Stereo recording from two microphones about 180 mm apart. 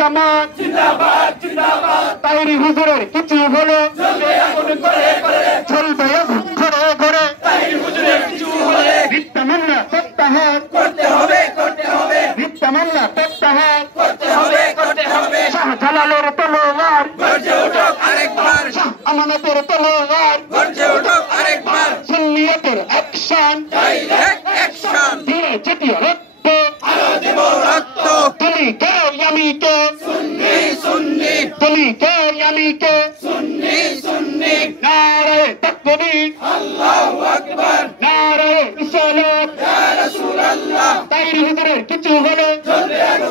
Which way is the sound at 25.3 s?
55° left (ahead or behind).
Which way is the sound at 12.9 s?
85° left.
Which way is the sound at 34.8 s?
60° left (ahead or behind).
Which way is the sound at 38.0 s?
60° left (ahead or behind).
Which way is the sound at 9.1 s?
90° left.